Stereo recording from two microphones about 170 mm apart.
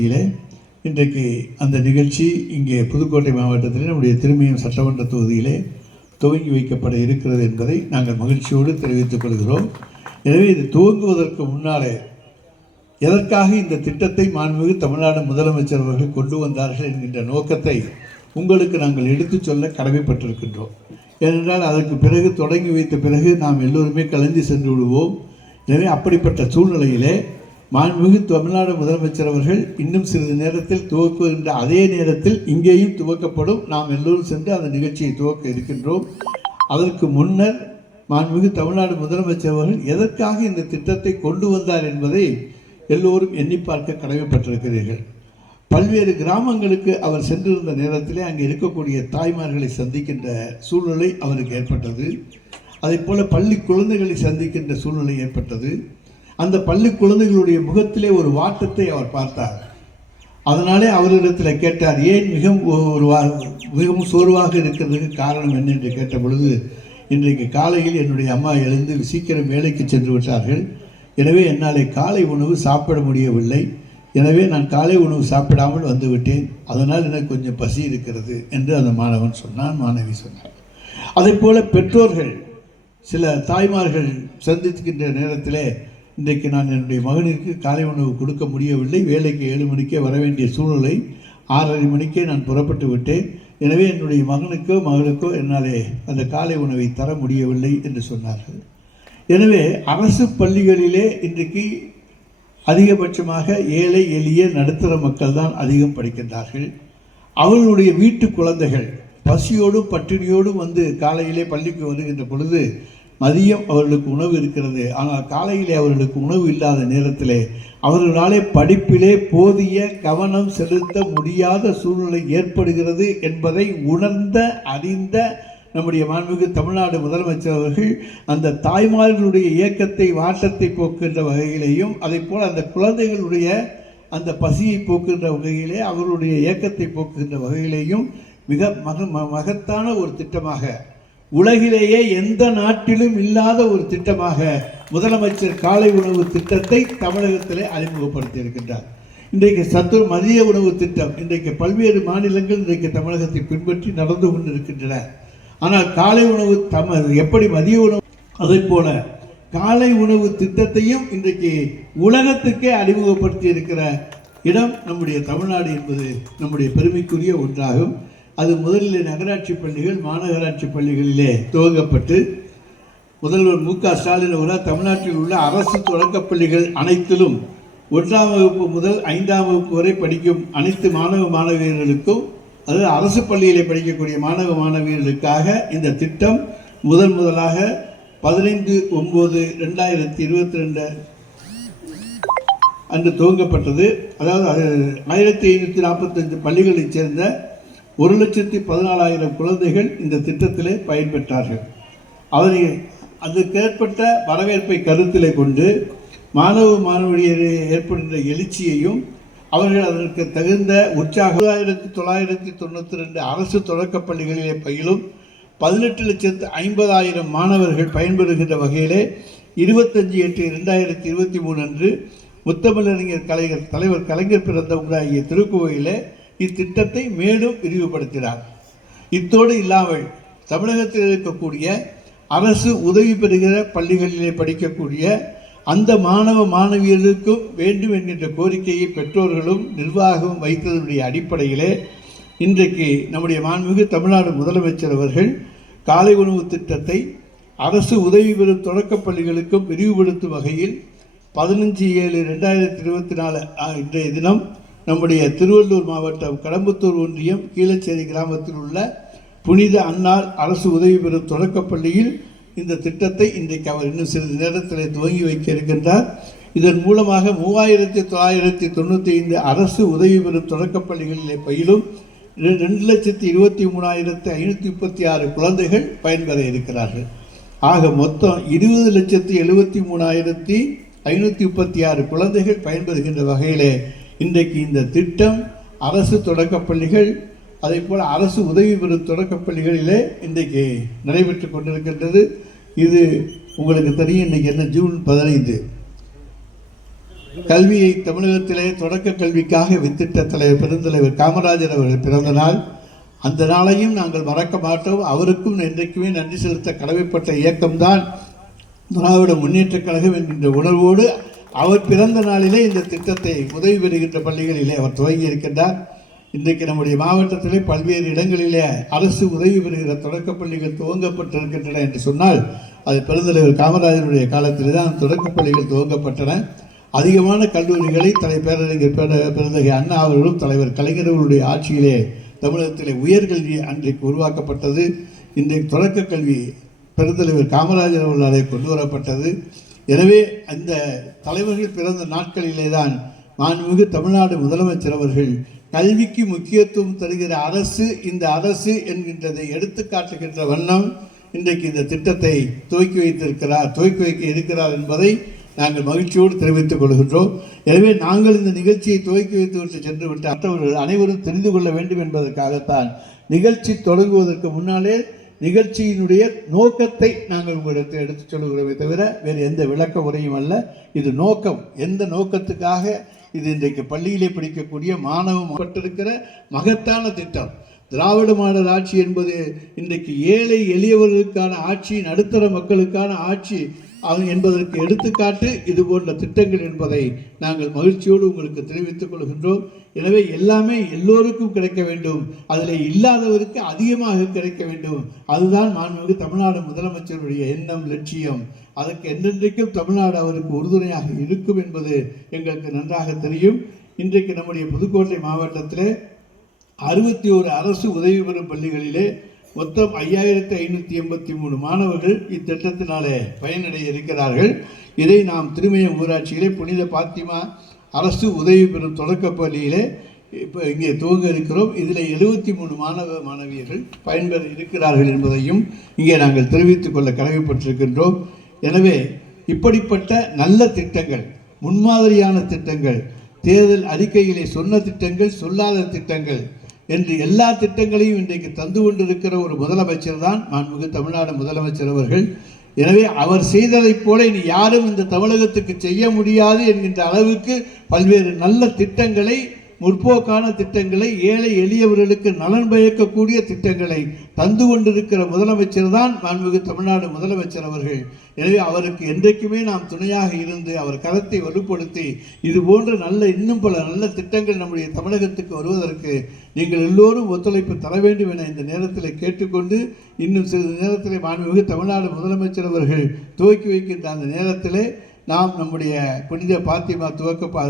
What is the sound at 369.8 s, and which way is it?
A man's voice, 45° right (ahead or behind).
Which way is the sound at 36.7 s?
35° left (ahead or behind).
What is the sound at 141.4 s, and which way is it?
A man's voice, 40° left (ahead or behind).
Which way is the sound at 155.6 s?
40° left (ahead or behind).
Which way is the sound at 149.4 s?
40° left (ahead or behind).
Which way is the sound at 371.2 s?
35° right (ahead or behind).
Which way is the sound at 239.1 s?
45° left (ahead or behind).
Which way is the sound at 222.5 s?
50° left (ahead or behind).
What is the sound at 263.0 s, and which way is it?
A man's voice, 50° left (ahead or behind).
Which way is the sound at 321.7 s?
50° left (ahead or behind).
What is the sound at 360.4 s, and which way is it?
A man's voice, 50° right (ahead or behind).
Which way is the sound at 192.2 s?
60° right (ahead or behind).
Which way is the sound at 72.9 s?
20° left (ahead or behind).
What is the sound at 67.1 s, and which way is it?
A man's voice, 40° left (ahead or behind).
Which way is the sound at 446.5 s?
60° left (ahead or behind).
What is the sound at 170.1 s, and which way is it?
A man's voice, 40° left (ahead or behind).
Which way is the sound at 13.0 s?
35° left (ahead or behind).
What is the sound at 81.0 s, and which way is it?
A man's voice, 40° left (ahead or behind).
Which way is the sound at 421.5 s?
60° left (ahead or behind).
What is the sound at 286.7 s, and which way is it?
A man's voice, 50° left (ahead or behind).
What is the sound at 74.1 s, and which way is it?
A man's voice, 40° left (ahead or behind).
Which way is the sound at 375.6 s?
55° left (ahead or behind).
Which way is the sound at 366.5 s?
80° right.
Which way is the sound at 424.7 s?
60° left (ahead or behind).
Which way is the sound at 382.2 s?
60° left (ahead or behind).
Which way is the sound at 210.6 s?
40° left (ahead or behind).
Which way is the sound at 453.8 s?
60° left (ahead or behind).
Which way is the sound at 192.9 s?
40° left (ahead or behind).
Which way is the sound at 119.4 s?
40° left (ahead or behind).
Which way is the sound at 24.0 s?
35° left (ahead or behind).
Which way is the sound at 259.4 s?
50° left (ahead or behind).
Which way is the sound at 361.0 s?
30° right (ahead or behind).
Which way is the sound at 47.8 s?
40° left (ahead or behind).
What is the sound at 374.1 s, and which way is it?
A man's voice, 25° right (ahead or behind).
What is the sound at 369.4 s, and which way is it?
A man's voice, 70° right (ahead or behind).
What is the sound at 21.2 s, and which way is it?
A man's voice, 35° left (ahead or behind).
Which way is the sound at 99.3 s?
40° left (ahead or behind).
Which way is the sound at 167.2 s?
40° left (ahead or behind).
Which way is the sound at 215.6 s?
50° left (ahead or behind).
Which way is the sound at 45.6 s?
40° left (ahead or behind).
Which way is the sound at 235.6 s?
50° left (ahead or behind).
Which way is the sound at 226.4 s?
50° left (ahead or behind).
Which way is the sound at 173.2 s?
40° left (ahead or behind).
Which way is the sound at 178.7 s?
40° left (ahead or behind).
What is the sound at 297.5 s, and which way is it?
A man's voice, 50° left (ahead or behind).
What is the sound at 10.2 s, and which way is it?
A man's voice, 35° left (ahead or behind).